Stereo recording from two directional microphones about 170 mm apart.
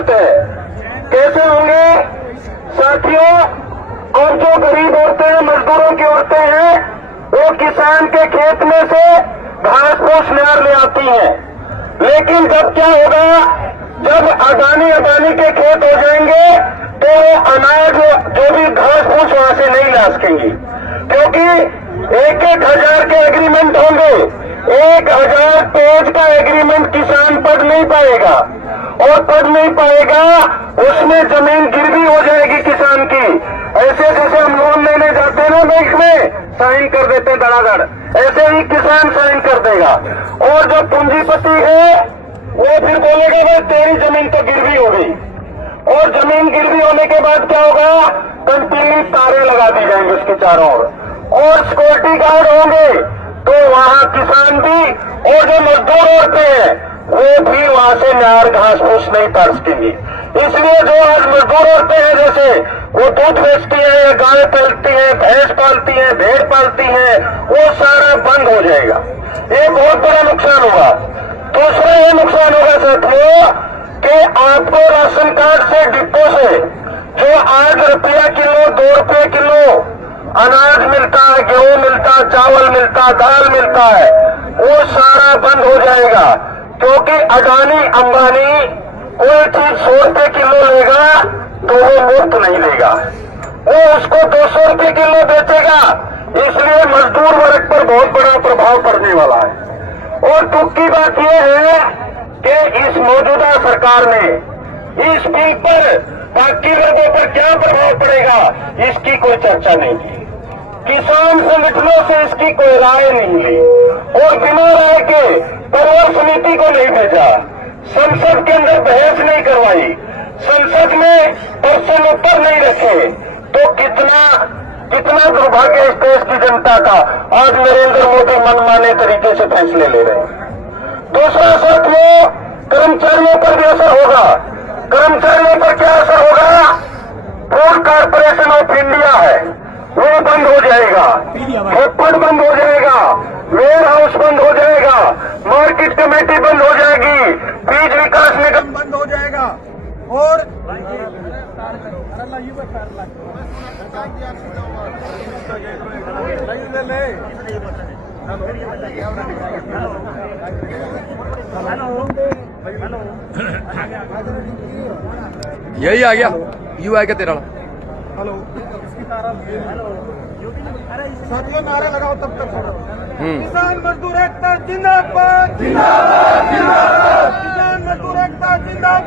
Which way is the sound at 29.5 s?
35° right (ahead or behind).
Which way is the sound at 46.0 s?
35° right (ahead or behind).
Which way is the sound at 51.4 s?
25° right (ahead or behind).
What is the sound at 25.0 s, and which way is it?
A man's voice, 40° right (ahead or behind).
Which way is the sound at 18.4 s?
45° right (ahead or behind).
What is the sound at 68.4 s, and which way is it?
A man's voice, 35° right (ahead or behind).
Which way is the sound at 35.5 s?
25° right (ahead or behind).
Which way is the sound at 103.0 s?
40° right (ahead or behind).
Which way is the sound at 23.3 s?
40° right (ahead or behind).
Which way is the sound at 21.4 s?
45° right (ahead or behind).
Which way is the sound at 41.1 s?
30° right (ahead or behind).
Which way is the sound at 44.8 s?
45° right (ahead or behind).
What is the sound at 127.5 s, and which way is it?
A man's voice, 40° right (ahead or behind).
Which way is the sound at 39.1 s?
30° right (ahead or behind).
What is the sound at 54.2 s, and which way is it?
A man's voice, 30° right (ahead or behind).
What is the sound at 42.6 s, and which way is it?
A man's voice, 50° right (ahead or behind).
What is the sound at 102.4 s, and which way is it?
Speech, 30° right (ahead or behind).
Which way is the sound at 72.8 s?
25° right (ahead or behind).